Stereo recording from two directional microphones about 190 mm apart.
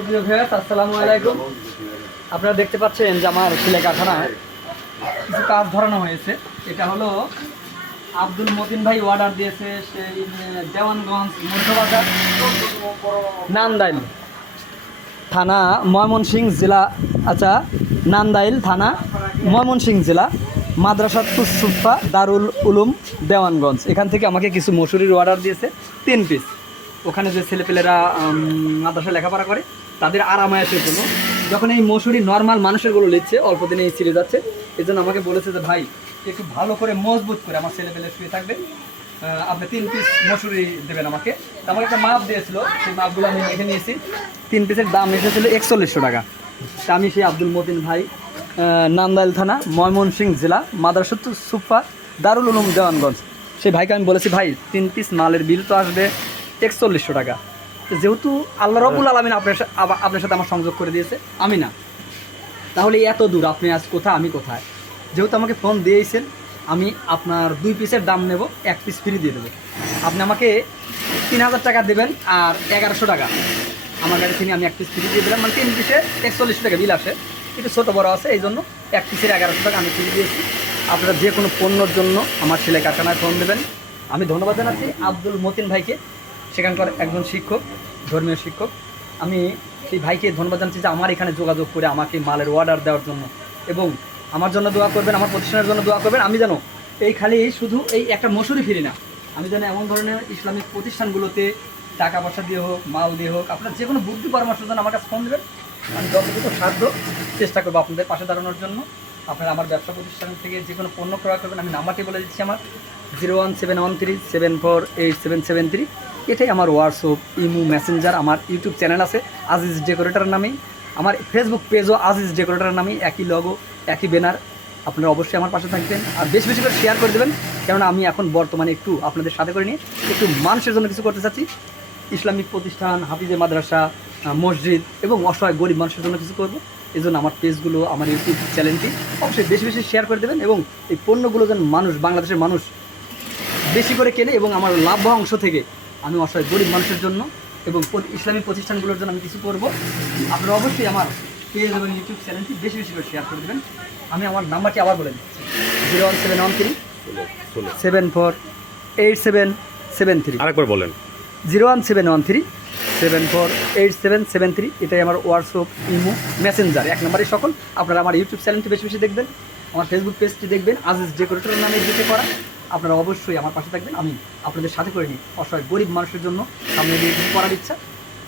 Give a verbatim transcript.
আসসালামু আলাইকুম। আপনারা দেখতে পাচ্ছেন যে আমার সেলাই কারখানায় কিছু কাজ ধরানো হয়েছে। এটা হলো আব্দুল মতিন ভাই অর্ডার দিয়েছে সেই দেওয়ানগঞ্জ মধ্যবাজার নান্দাইল থানা ময়মনসিংহ জেলা, আচ্ছা নান্দাইল থানা ময়মনসিংহ জেলা মাদ্রাসাতুস সুফা দারুল উলুম দেওয়ানগঞ্জ। এখান থেকে আমাকে কিছু মসুরির অর্ডার দিয়েছে তিন পিস। ওখানে যে ছেলেপেলেরা মাদ্রাসা লেখাপড়া করে তাদের আরামায়াতের জন্য, যখন এই মসুরি নর্মাল মানুষেরগুলো নিচ্ছে অল্প দিনে এই ছিঁড়ে যাচ্ছে, এই জন্য আমাকে বলেছে যে ভাই একটু ভালো করে মজবুত করে আমার ছেলেপেলে শুয়ে থাকবে, আপনি তিন পিস মসুরি দেবেন আমাকে। আমাকে একটা মাপ দিয়েছিল, সেই মাপগুলো আমি লিখে নিয়েছি। তিন পিসের দাম এসেছিলো একচল্লিশশো টাকা। তা আমি সেই আব্দুল মতিন ভাই নান্দাইল থানা ময়মনসিংহ জেলা মাদ্রাসাতুস সুফা দারুল উলুম দেওয়ানগঞ্জ, সেই ভাইকে আমি বলেছি ভাই তিন পিস মালের বিল তো আসবে একচল্লিশশো টাকা। যেহেতু আল্লাহ রাব্বুল আলামিন আপনার আপনার সাথে আমার সংযোগ করে দিয়েছে, আমি না, তাহলে এত দূর আপনি আজ কোথায় আমি কোথায়, যেহেতু আমাকে ফোন দিয়েছেন আমি আপনার দুই পিসের দাম নেব, এক পিস ফ্রি দিয়ে দেবো। আপনি আমাকে তিন হাজার টাকা দেবেন আর এগারোশো টাকা আমার গাড়ি থেকে আমি এক পিস ফ্রি দিয়ে দিলাম। মানে তিন পিসে একচল্লিশশো টাকা বিল আসে, একটু ছোটো বড়ো আছে, এই জন্য এক পিসের এগারোশো টাকা আমি ফ্রি দিয়েছি। আপনারা যে কোনো পণ্যর জন্য আমার সেলাই কারখানায় ফোন দেবেন। আমি ধন্যবাদ জানাচ্ছি আব্দুল মতিন ভাইকে, সেখানকার একজন শিক্ষক, ধর্মীয় শিক্ষক। আমি সেই ভাইকে ধন্যবাদ জানাচ্ছি যে আমার এখানে যোগাযোগ করে আমাকে মালের অর্ডার দেওয়ার জন্য, এবং আমার জন্য দোয়া করবেন, আমার প্রতিষ্ঠানের জন্য দোয়া করবেন। আমি যেন এই খালি শুধু এই একটা মসুরি ফিরি না, আমি যেন এমন ধরনের ইসলামিক প্রতিষ্ঠানগুলোতে টাকা পয়সা দিয়ে হোক, মাল দিয়ে হোক, আপনার যে কোনো বুদ্ধি পরামর্শের জন্য আমার কাছে ফোন দেবেন। আমি যতটুকু সাধ্য চেষ্টা করবো আপনাদের পাশে দাঁড়ানোর জন্য। আপনারা আমার ব্যবসা প্রতিষ্ঠান থেকে যে কোনো পণ্য ক্রয় করবেন, আমি নাম্বারটি বলে দিচ্ছি আমার zero one seven one three seven four eight seven seven three. এটাই আমার হোয়াটসঅ্যাপ, ইমো, মেসেঞ্জার। আমার ইউটিউব চ্যানেল আছে আজিজ ডেকোরেটর নামেই, আমার ফেসবুক পেজও আজিজ ডেকোরেটর নামেই, একই লগো, একই ব্যানার। আপনারা অবশ্যই আমার পাশে থাকবেন আর বেশি বেশি করে শেয়ার করে দেবেন, কেননা আমি এখন বর্তমানে একটু আপনাদের সাথে করে নিয়ে একটু মানুষের জন্য কিছু করতে চাচ্ছি। ইসলামিক প্রতিষ্ঠান, হাফিজে মাদ্রাসা, মসজিদ এবং অসহায় গরিব মানুষের জন্য কিছু করবো। এই জন্য আমার পেজগুলো, আমার ইউটিউব চ্যানেলটি অবশ্যই বেশি বেশি শেয়ার করে দেবেন, এবং এই পণ্যগুলো যেন মানুষ, বাংলাদেশের মানুষ বেশি করে কেনে, এবং আমার লাভ অংশ থেকে আমি অসহায় গরিব মানুষের জন্য এবং ইসলামিক প্রতিষ্ঠানগুলোর জন্য আমি কিছু করব। আপনারা অবশ্যই আমার পেজ এবং ইউটিউব চ্যানেলটি বেশি বেশি করে শেয়ার করে দেবেন। আমি আমার নাম্বারটি আবার বলে দিচ্ছি zero one seven one three seven four eight seven seven three আরেকবার বলেন zero one seven one three seven four eight seven seven three এটাই আমার হোয়াটসঅ্যাপ, ইমো, মেসেঞ্জার এক নম্বরই সকল। আপনারা আমার ইউটিউব চ্যানেলটি বেশি বেশি দেখবেন, আমার ফেসবুক পেজটি দেখবেন আজিজ ডেকোরেটর নামে যেতে করা। আপনারা অবশ্যই আমার পাশে থাকবেন। আমি আপনাদের সাথে করে নিই অসহায় গরিব মানুষের জন্য সামনে দিয়ে কিছু করার ইচ্ছা।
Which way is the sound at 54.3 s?
10° left (ahead or behind).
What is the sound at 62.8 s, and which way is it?
Speech, 20° left (ahead or behind).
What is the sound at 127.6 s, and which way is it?
Speech, 15° left (ahead or behind).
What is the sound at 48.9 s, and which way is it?
Speech, 25° left (ahead or behind).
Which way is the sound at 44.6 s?
10° left (ahead or behind).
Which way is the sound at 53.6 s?
35° left (ahead or behind).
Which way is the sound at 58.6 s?
10° left (ahead or behind).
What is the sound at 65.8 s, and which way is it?
Speech, 15° left (ahead or behind).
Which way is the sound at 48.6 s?
45° left (ahead or behind).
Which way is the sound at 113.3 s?
20° left (ahead or behind).